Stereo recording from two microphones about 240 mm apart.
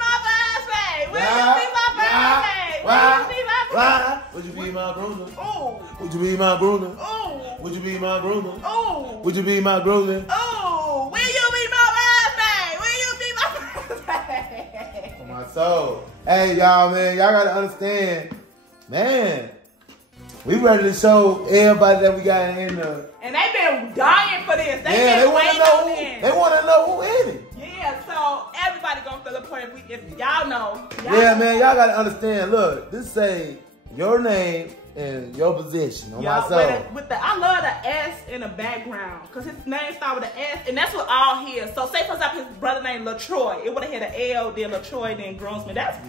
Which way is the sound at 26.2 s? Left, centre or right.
Centre.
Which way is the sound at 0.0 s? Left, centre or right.
Centre.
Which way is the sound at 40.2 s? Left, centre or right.
Centre.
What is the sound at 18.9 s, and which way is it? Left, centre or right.
A man's voice, centre.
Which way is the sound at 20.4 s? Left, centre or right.
Centre.